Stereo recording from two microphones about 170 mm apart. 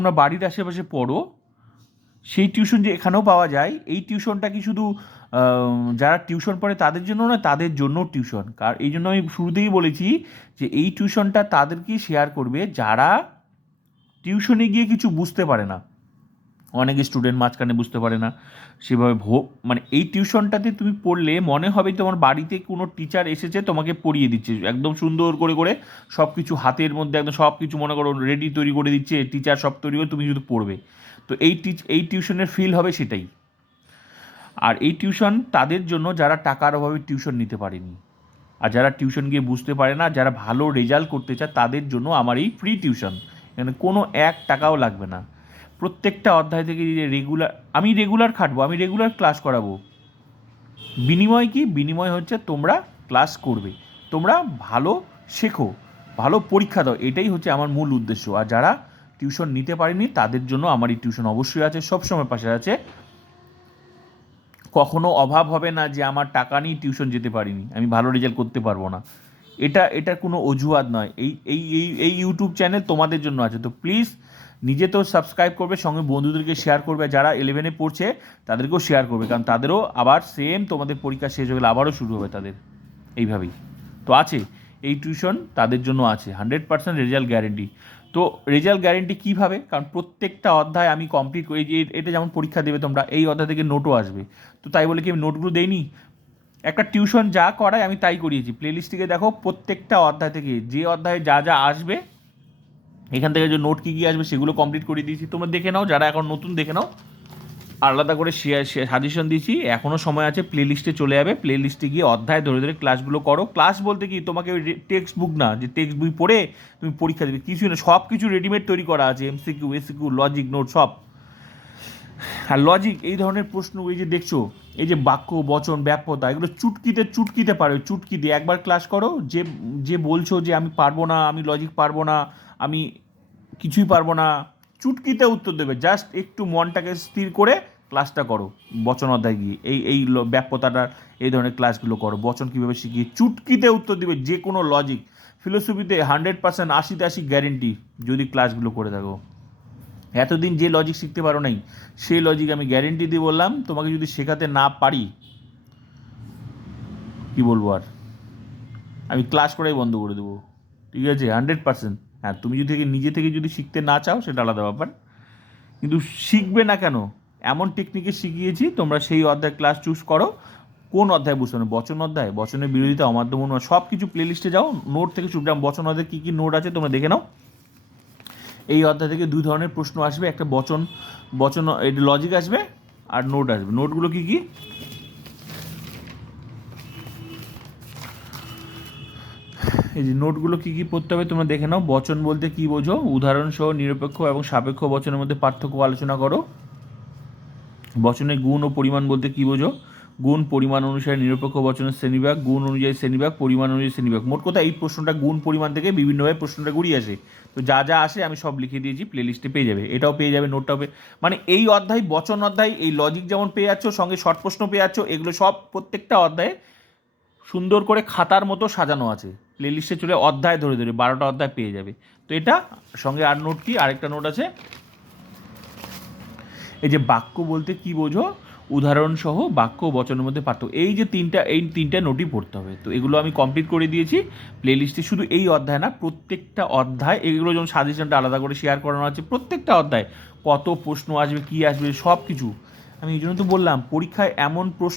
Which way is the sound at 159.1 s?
25° left (ahead or behind).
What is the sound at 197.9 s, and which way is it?
Speech, 15° left (ahead or behind).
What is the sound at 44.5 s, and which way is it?
A man's voice, 10° left (ahead or behind).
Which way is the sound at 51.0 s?
15° left (ahead or behind).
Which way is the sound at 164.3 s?
10° left (ahead or behind).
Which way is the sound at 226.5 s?
20° left (ahead or behind).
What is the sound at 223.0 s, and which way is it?
Speech, 15° left (ahead or behind).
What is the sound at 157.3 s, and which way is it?
Speech, 25° left (ahead or behind).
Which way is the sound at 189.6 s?
20° left (ahead or behind).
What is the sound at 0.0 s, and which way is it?
Speech, 15° left (ahead or behind).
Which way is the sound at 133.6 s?
30° left (ahead or behind).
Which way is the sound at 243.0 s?
25° left (ahead or behind).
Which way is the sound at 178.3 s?
20° left (ahead or behind).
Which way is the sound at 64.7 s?
15° left (ahead or behind).